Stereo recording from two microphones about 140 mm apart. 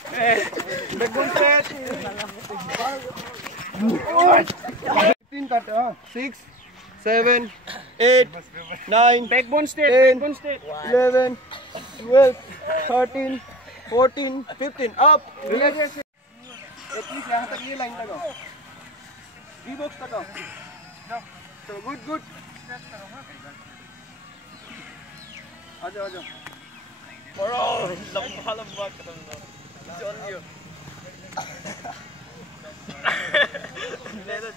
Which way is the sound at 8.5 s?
70° right (ahead or behind).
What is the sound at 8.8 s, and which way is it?
Speech, 55° right (ahead or behind).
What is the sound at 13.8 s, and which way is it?
Speech, 30° left (ahead or behind).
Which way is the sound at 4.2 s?
60° right (ahead or behind).